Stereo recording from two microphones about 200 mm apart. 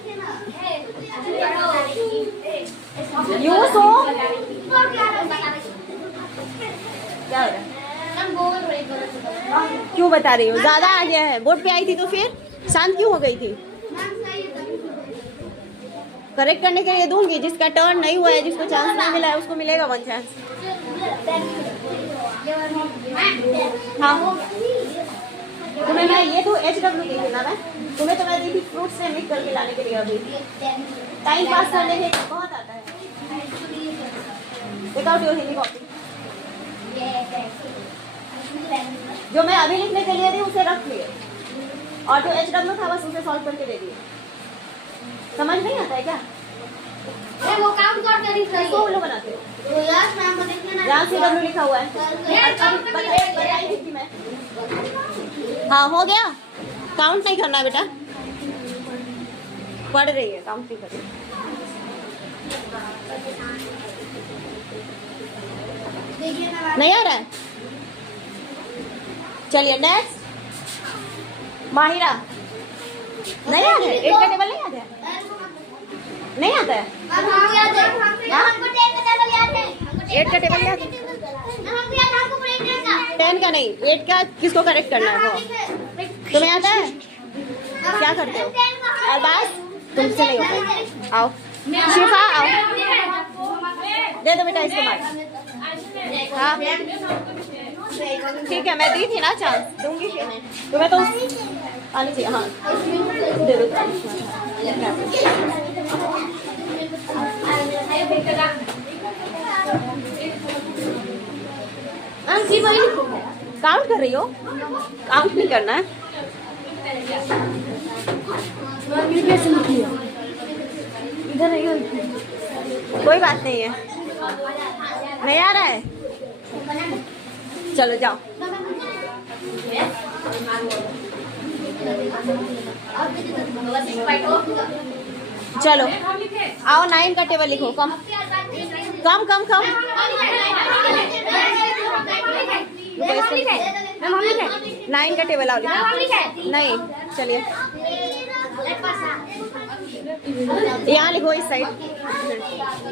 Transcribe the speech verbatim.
Use oh. क्या हो रहा है? क्यों बता रही हो? ज्यादा आ गया है। बोर्ड पे आई थी तो फिर शांत क्यों हो गई थी? करेक्ट करने के लिए दूंगी। जिसका टर्न नहीं हुआ है, जिसको चांस नहीं मिला है, उसको मिलेगा वन चांस। हाँ तुम्हें मैं ये तो एच डब्ल्यू दी थी ना मैं तुम्हें तो मैं दी थी फ्रूट्स से मिक्स करके लाने के लिए। अभी टाइम पास करने के बहुत आता है। Take out your Hindi copy. जो मैं अभी लिखने के लिए दी उसे रख लिए, और जो एच डब्ल्यू था बस उसे सॉल्व करके दे दिए। समझ नहीं आता है क्या? वो काउंट करके लिख रही है। वो लोग बनाते हो तो यस मैम को देखना ना। यहाँ सी डब्ल्यू लिखा हुआ है। बताई थी मैं। हाँ हो गया। काउंट नहीं करना बेटा, पढ़ रही है, काउंट नहीं कर रही। नहीं आ रहा है? चलिए नेक्स्ट। माहिरा नहीं आ रहा है? एट का टेबल नहीं आता है? नहीं आता है? एट का टेबल याद है? टेन का नहीं, एट का किसको करेक्ट करना है वो तुम्हें आता है? क्या करते हो? अरबाज तुमसे नहीं होता। आओ शिफा आओ, दे दो बेटा इसको मार। हाँ ठीक है, मैं दी थी ना चांस, दूंगी फिर नहीं तुम्हें तो आनी चाहिए। हाँ दे दो। काउंट कर रही हो? काउंट नहीं करना है। इधर नहीं, कोई बात नहीं है। नहीं आ रहा है? चलो जाओ। चलो आओ नाइन का टेबल लिखो। कम कम कम कम नाइन का टेबल आओ लिखो। नहीं चलिए यहाँ लिखो इस साइड।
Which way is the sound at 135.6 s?
15° left (ahead or behind).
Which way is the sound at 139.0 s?
20° left (ahead or behind).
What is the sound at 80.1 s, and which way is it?
A child's voice, 15° left (ahead or behind).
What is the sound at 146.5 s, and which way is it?
A woman's voice, 20° left (ahead or behind).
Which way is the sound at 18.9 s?
10° left (ahead or behind).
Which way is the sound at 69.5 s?
20° left (ahead or behind).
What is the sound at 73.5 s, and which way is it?
A woman's voice, 10° left (ahead or behind).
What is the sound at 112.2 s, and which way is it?
A woman's voice, 15° right (ahead or behind).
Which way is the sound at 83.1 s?
15° left (ahead or behind).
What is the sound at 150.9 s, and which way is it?
A woman's voice, 20° left (ahead or behind).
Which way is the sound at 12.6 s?
20° left (ahead or behind).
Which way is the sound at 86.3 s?
15° left (ahead or behind).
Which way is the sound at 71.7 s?
10° left (ahead or behind).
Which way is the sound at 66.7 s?
20° left (ahead or behind).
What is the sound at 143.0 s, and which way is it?
A woman's voice, 15° left (ahead or behind).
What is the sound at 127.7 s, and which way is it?
A woman's voice, 20° left (ahead or behind).